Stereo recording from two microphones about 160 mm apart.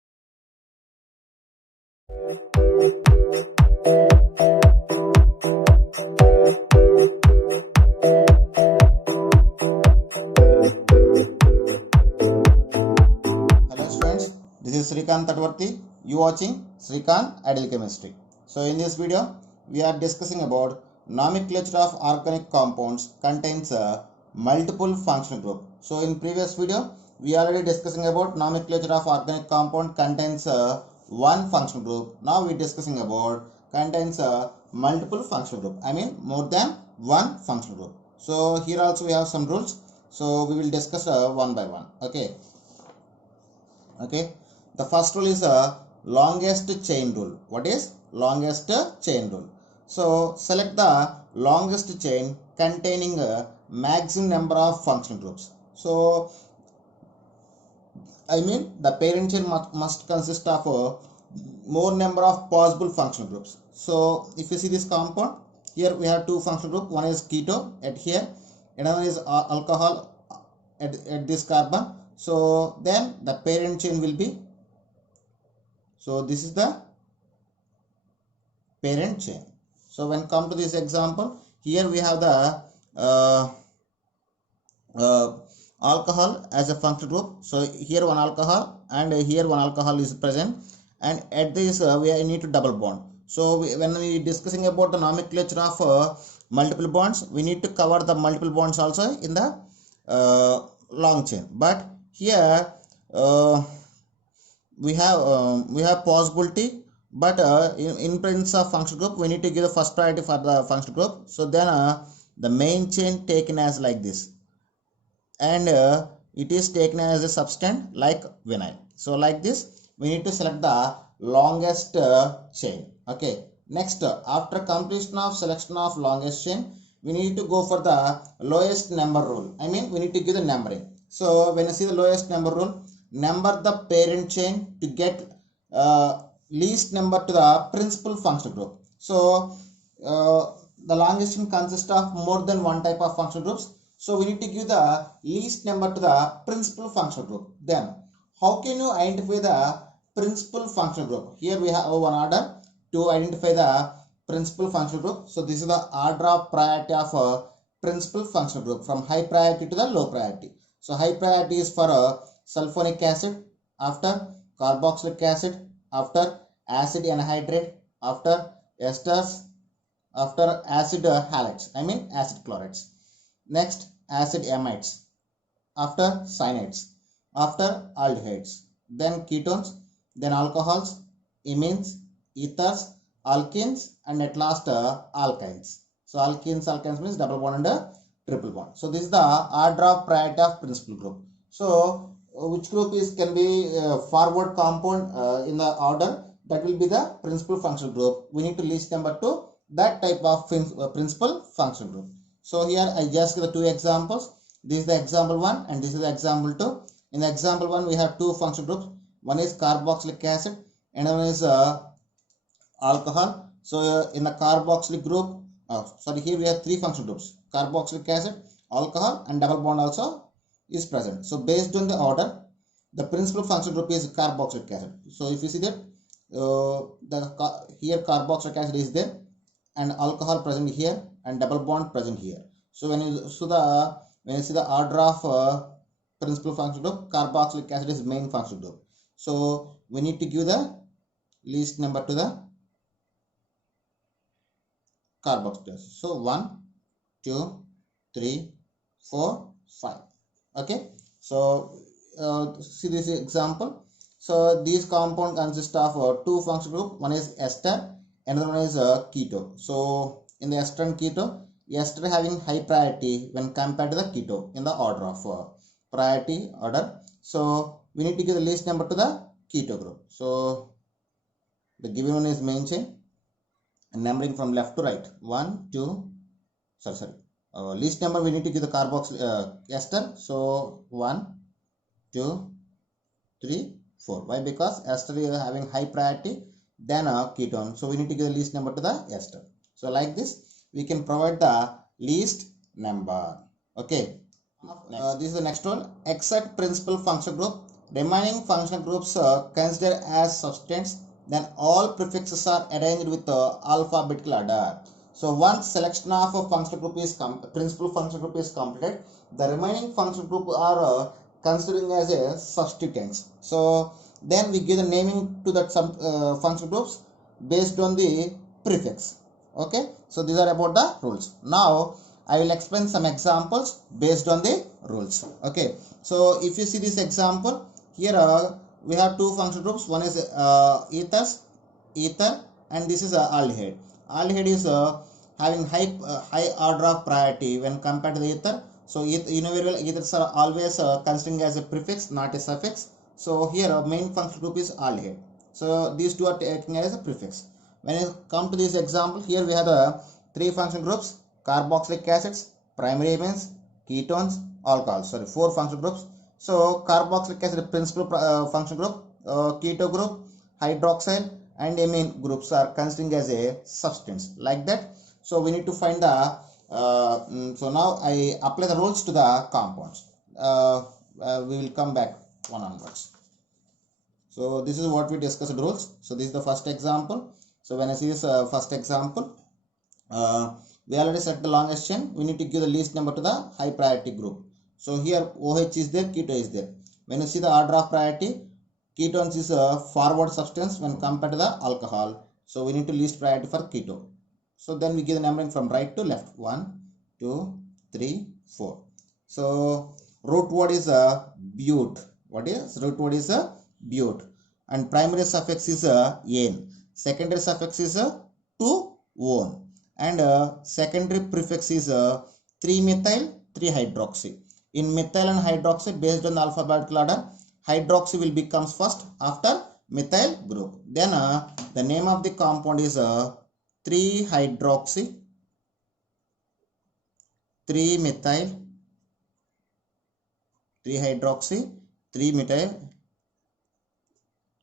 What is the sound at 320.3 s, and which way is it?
A man's voice, 35° right (ahead or behind).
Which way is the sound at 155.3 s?
45° right (ahead or behind).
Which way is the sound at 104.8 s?
60° right (ahead or behind).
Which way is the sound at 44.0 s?
35° right (ahead or behind).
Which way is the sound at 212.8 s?
35° right (ahead or behind).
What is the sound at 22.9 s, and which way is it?
Speech, 45° right (ahead or behind).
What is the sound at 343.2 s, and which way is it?
A man's voice, 60° right (ahead or behind).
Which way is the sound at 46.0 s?
40° right (ahead or behind).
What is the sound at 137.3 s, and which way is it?
Speech, 40° right (ahead or behind).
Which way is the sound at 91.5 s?
60° right (ahead or behind).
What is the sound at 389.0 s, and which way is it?
Speech, 40° right (ahead or behind).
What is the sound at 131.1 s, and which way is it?
Speech, 50° right (ahead or behind).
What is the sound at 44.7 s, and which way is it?
Speech, 45° right (ahead or behind).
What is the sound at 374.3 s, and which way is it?
Speech, 45° right (ahead or behind).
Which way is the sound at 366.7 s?
40° right (ahead or behind).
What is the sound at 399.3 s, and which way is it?
Speech, 50° right (ahead or behind).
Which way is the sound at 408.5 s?
50° right (ahead or behind).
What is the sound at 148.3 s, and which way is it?
Speech, 40° right (ahead or behind).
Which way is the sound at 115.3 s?
60° right (ahead or behind).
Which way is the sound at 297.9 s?
45° right (ahead or behind).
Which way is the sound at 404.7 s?
55° right (ahead or behind).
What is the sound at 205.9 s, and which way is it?
Speech, 35° right (ahead or behind).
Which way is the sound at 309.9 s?
30° right (ahead or behind).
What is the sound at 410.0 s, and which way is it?
Speech, 50° right (ahead or behind).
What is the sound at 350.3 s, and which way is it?
Speech, 20° right (ahead or behind).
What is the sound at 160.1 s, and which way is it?
Speech, 40° right (ahead or behind).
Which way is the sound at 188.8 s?
35° right (ahead or behind).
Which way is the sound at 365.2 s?
35° right (ahead or behind).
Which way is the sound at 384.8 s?
50° right (ahead or behind).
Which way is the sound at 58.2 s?
35° right (ahead or behind).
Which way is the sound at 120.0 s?
45° right (ahead or behind).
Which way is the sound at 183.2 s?
35° right (ahead or behind).